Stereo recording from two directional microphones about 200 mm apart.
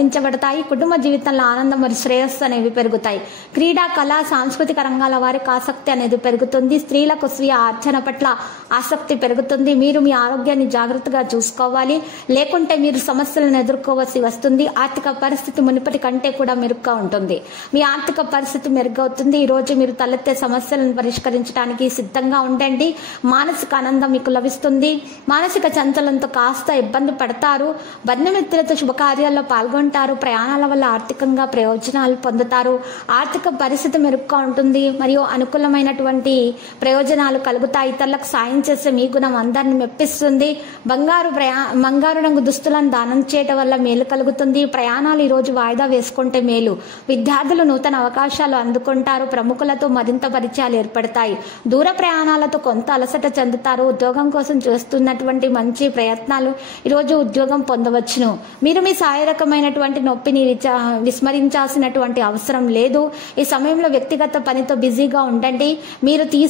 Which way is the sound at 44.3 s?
50° left (ahead or behind).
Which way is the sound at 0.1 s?
50° left (ahead or behind).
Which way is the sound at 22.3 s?
45° left (ahead or behind).